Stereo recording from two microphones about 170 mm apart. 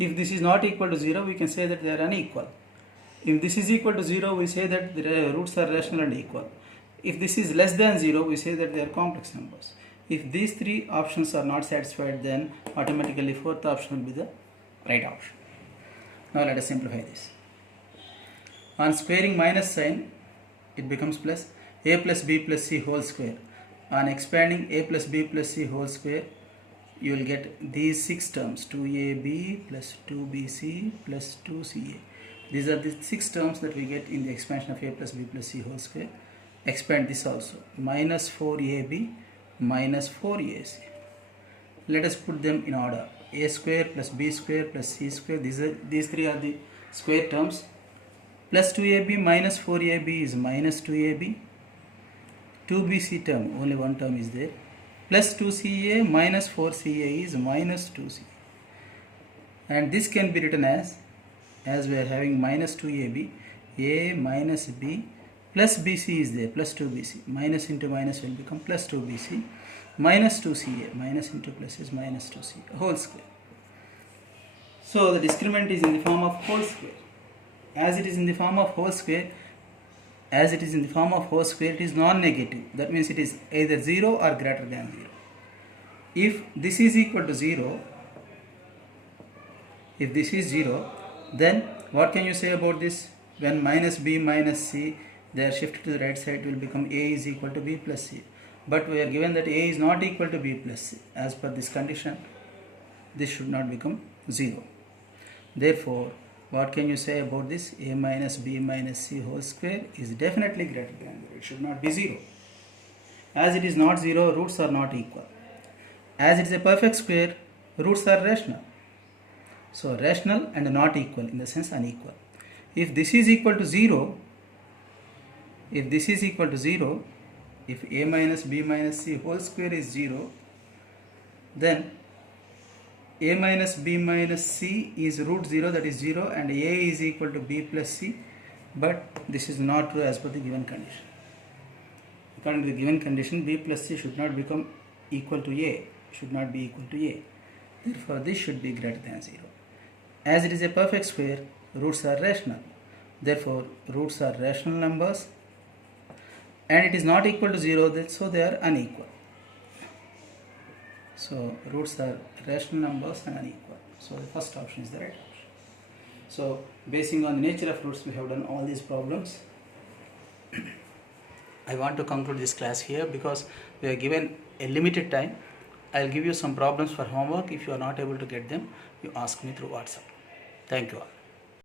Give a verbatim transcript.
If this is not equal to zero, we can say that they are unequal. If this is equal to zero, we say that the roots are rational and equal. If this is less than zero, we say that they are complex numbers. If these three options are not satisfied, then automatically fourth option will be the right option. Now let us simplify this. On squaring minus sign, it becomes plus a plus b plus c whole square. On expanding a plus b plus c whole square, you will get these six terms, two a b plus two b c plus two c a. These are the six terms that we get in the expansion of a plus b plus c whole square. Expand this also, minus four a b minus four a c. Let us put them in order. A square plus b square plus c square, these are these three are the square terms. Plus two a b minus four a b is minus two a b. two b c term, only one term is there. Plus two c a minus four c a is minus two c a. And this can be written as, as we are having minus two a b, a minus b plus bc is there, plus two b c. Minus into minus will become plus two b c. Minus two c a. Minus into plus is minus two c a. Whole square. So the discriminant is in the form of whole square. As it is in the form of whole square, as it is in the form of whole square, it is non-negative. That means it is either zero or greater than zero. If this is equal to zero, if this is zero, then what can you say about this? When minus b minus c, they are shifted to the right side, it will become a is equal to b plus c. But we are given that a is not equal to b plus c. As per this condition, this should not become zero. Therefore, what can you say about this? A minus b minus c whole square is definitely greater than zero. It should not be zero. As it is not zero, roots are not equal. As it is a perfect square, roots are rational. So rational and not equal, in the sense unequal. If this is equal to zero, if this is equal to zero, if a minus b minus c whole square is zero, then a minus b minus c is root zero, that is zero, and a is equal to b plus c, but this is not true as per the given condition. According to the given condition, b plus c should not become equal to a, should not be equal to a. Therefore, this should be greater than zero. As it is a perfect square, roots are rational. Therefore, roots are rational numbers, and it is not equal to zero, so they are unequal. So roots are rational numbers and unequal. So the first option is the right option. So basing on the nature of roots, we have done all these problems. I want to conclude this class here because we are given a limited time. I will give you some problems for homework. If you are not able to get them, you ask me through WhatsApp. Thank you all.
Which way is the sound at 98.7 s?
90° right.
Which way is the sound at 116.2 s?
80° right.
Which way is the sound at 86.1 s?
75° right (ahead or behind).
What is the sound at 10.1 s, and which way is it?
A man's voice, 45° right (ahead or behind).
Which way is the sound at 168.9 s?
50° right (ahead or behind).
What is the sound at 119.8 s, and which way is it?
Speech, 75° right (ahead or behind).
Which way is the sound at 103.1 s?
80° right.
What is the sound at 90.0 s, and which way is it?
Speech, 75° right (ahead or behind).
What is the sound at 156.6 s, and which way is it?
Speech, 75° right (ahead or behind).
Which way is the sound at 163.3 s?
65° right (ahead or behind).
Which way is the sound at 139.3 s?
65° right (ahead or behind).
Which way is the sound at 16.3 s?
70° right (ahead or behind).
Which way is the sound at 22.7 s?
75° right (ahead or behind).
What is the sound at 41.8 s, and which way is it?
Speech, 75° right (ahead or behind).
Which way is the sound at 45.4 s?
70° right (ahead or behind).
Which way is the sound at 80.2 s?
70° right (ahead or behind).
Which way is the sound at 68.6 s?
70° right (ahead or behind).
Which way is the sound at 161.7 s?
80° right.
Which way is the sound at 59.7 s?
70° right (ahead or behind).